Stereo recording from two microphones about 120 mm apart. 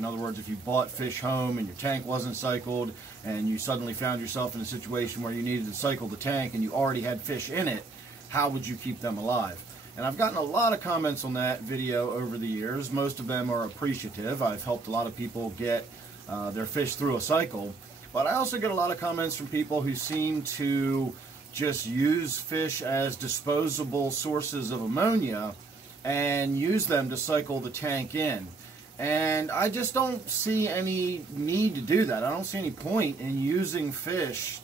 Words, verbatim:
In other words, if you bought fish home and your tank wasn't cycled and you suddenly found yourself in a situation where you needed to cycle the tank and you already had fish in it, how would you keep them alive? And I've gotten a lot of comments on that video over the years. Most of them are appreciative. I've helped a lot of people get uh, their fish through a cycle. But I also get a lot of comments from people who seem to just use fish as disposable sources of ammonia and use them to cycle the tank in. And I just don't see any need to do that. I don't see any point in using fish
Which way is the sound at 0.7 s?
20° left (ahead or behind).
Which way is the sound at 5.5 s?
20° left (ahead or behind).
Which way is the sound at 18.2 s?
20° left (ahead or behind).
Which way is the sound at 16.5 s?
20° left (ahead or behind).